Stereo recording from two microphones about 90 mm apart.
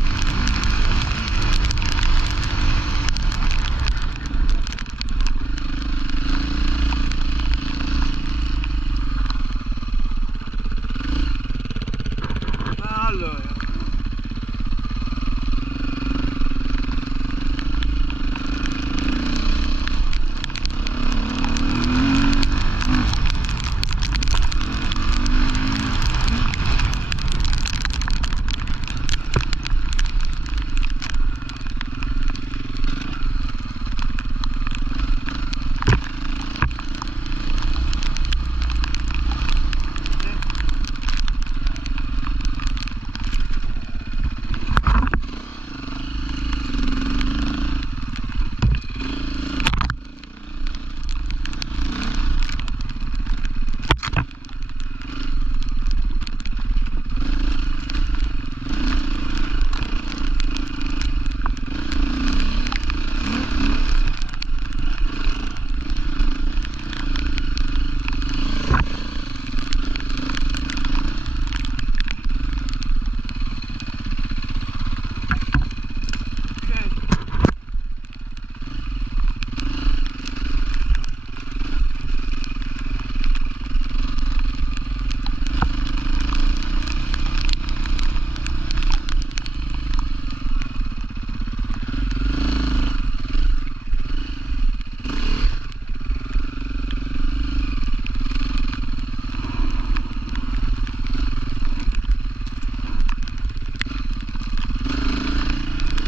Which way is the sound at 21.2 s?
15° left (ahead or behind).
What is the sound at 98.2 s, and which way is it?
Vehicle, 20° left (ahead or behind).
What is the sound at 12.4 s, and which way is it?
Vehicle, 20° left (ahead or behind).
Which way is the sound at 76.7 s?
25° left (ahead or behind).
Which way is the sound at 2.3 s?
20° left (ahead or behind).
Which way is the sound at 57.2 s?
20° left (ahead or behind).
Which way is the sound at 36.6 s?
30° left (ahead or behind).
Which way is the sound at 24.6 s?
35° left (ahead or behind).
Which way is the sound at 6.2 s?
15° left (ahead or behind).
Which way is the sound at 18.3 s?
20° left (ahead or behind).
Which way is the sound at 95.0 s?
20° left (ahead or behind).